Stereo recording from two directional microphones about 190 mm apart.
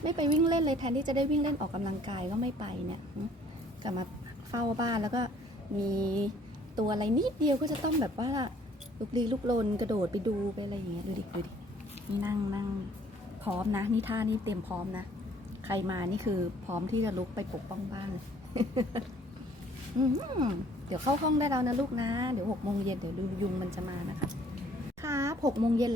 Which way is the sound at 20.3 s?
25° right (ahead or behind).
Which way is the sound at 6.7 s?
20° right (ahead or behind).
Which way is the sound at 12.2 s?
15° right (ahead or behind).